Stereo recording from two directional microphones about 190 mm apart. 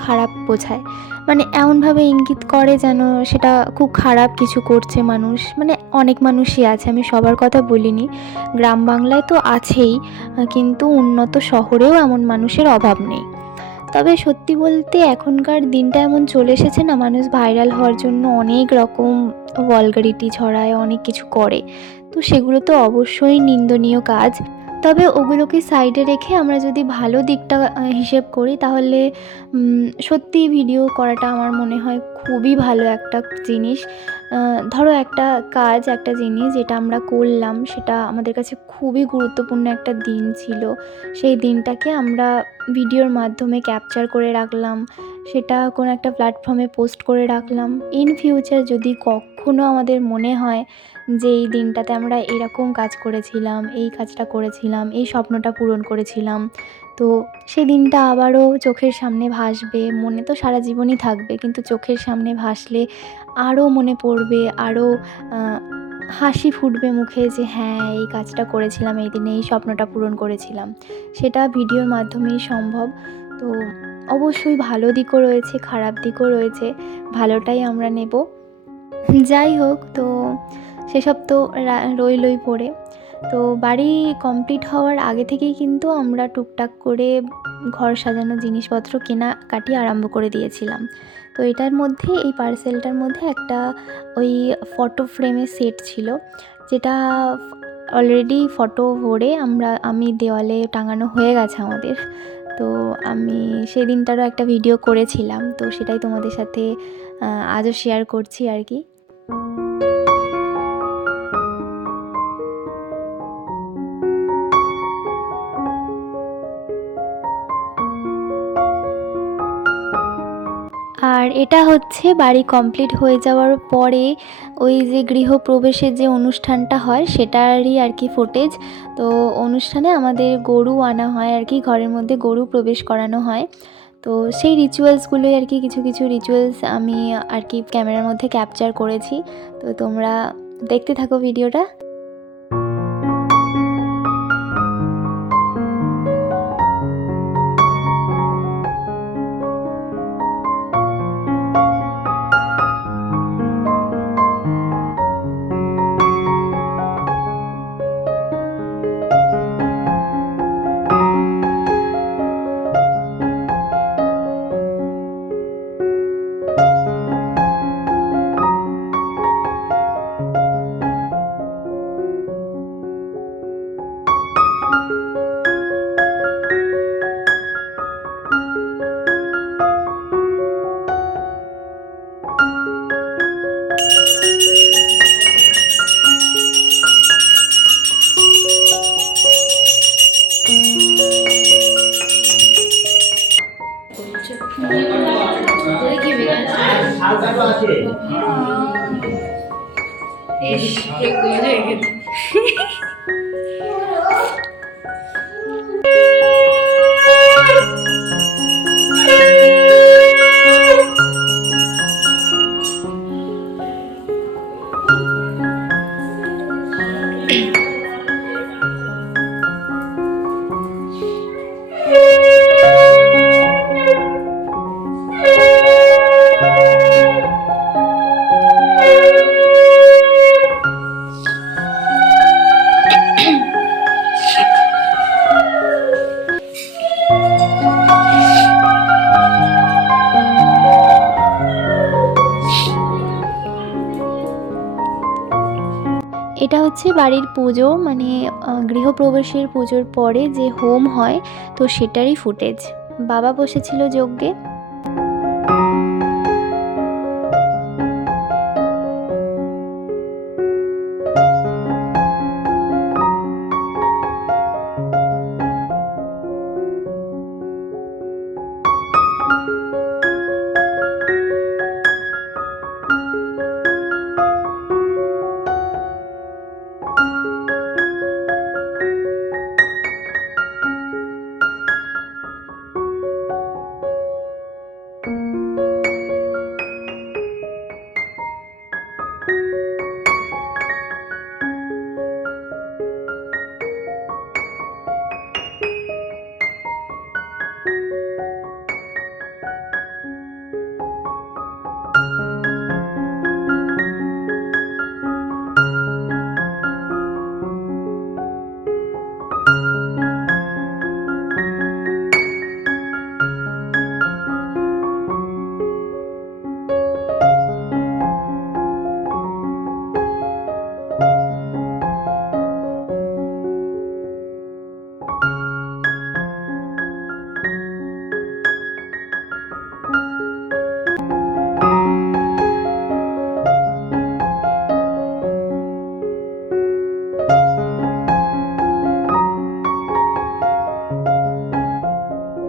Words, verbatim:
খারাপ বোঝায়, মানে এমনভাবে ইঙ্গিত করে যেন সেটা খুব খারাপ কিছু করছে মানুষ। মানে অনেক মানুষই আছে, আমি সবার কথা বলিনি, গ্রাম বাংলায় তো আছেই, কিন্তু উন্নত শহরেও এমন মানুষের অভাব নেই। তবে সত্যি বলতে এখনকার দিনটা এমন চলে এসেছে না, মানুষ ভাইরাল হওয়ার জন্য অনেক রকম ভলগারিটি ছড়ায়, অনেক কিছু করে, তো সেগুলো তো অবশ্যই নিন্দনীয় কাজ। তবে ওগুলোকে সাইডে রেখে আমরা যদি ভালো দিকটা হিসেব করি তাহলে সত্যি ভিডিও করাটা আমার মনে হয় খুবই ভালো একটা জিনিস। ধরো একটা কাজ, একটা জিনিস যেটা আমরা করলাম সেটা আমাদের কাছে খুবই গুরুত্বপূর্ণ একটা দিন ছিল, সেই দিনটাকে আমরা ভিডিওর মাধ্যমে ক্যাপচার করে রাখলাম, সেটা কোনো একটা প্ল্যাটফর্মে পোস্ট করে রাখলাম। ইন ফিউচার যদি কখনো আমাদের মনে হয় যে এই দিনটাতে আমরা এরকম কাজ করেছিলাম, এই কাজটা করেছিলাম, এই স্বপ্নটা পূরণ করেছিলাম, তো সেই দিনটা আবারও চোখের সামনে ভাসবে, মনে তো সারা জীবনই থাকবে, কিন্তু চোখের সামনে ভাসলে আরও মনে পড়বে, আরও হাসি ফুটবে মুখে যে হ্যাঁ এই কাজটা করেছিলাম এই দিনে, এই স্বপ্নটা পূরণ করেছিলাম। সেটা ভিডিওর মাধ্যমেই সম্ভব। তো অবশ্যই ভালো দিকও রয়েছে, খারাপ দিকও রয়েছে, ভালোটাই আমরা নেব। যাই হোক, তো সেসব তো রইলই পড়ে। তো বাড়ি কমপ্লিট হওয়ার আগে থেকেই কিন্তু আমরা টুকটাক করে ঘর সাজানো জিনিসপত্র কেনাকাটি আরম্ভ করে দিয়েছিলাম। তো এটার মধ্যে, এই পার্সেলটার মধ্যে একটা ওই ফটো ফ্রেমের সেট ছিল, যেটা অলরেডি ফটো ভরে আমরা আমি দেওয়ালে টাঙানো হয়ে গেছে আমাদের। তো আমি সেই দিনটারও একটা ভিডিও করেছিলাম, তো সেটাই তোমাদের সাথে আজও শেয়ার করছি আর কি। আর এটা হচ্ছে বাড়ি কমপ্লিট হয়ে যাওয়ার পরে ওই যে গৃহপ্রবেশের যে অনুষ্ঠানটা হয় সেটারই আর কি ফুটেজ। তো অনুষ্ঠানে আমাদের গরু আনা হয় আর কি, ঘরের মধ্যে গরু প্রবেশ করানো হয়। তো সেই রিচুয়ালসগুলোই আর কি, কিছু কিছু রিচুয়ালস আমি আর কি ক্যামেরার মধ্যে ক্যাপচার করেছি। তো তোমরা দেখতে থাকো ভিডিওটা। এটা হচ্ছে বাড়ির পুজো, মানে গৃহপ্রবেশের পুজোর পরে যে হোম হয় তো সেটারই ফুটেজ। বাবা বসেছিল যজ্ঞে।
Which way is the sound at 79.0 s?
45° right (ahead or behind).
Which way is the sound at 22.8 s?
45° right (ahead or behind).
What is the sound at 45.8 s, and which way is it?
Speech, 30° right (ahead or behind).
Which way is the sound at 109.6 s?
Centre (ahead or behind).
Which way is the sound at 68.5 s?
40° right (ahead or behind).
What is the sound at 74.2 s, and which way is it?
Speech, 30° right (ahead or behind).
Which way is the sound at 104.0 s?
30° right (ahead or behind).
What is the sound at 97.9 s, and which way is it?
Speech, 35° right (ahead or behind).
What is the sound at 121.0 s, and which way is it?
A woman's voice, 40° right (ahead or behind).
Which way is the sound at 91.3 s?
25° right (ahead or behind).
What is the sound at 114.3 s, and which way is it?
Music, centre (ahead or behind).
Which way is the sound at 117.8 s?
Centre (ahead or behind).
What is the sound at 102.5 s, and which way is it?
Music, 30° right (ahead or behind).